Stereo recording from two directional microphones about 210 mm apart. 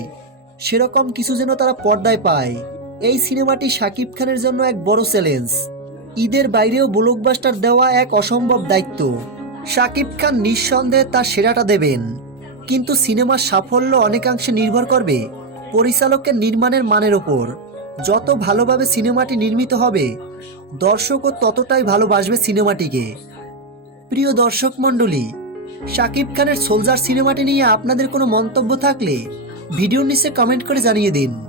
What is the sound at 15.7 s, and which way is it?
Speech, 50° right (ahead or behind).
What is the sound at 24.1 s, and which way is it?
Speech, 50° right (ahead or behind).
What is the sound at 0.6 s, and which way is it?
Speech, 50° right (ahead or behind).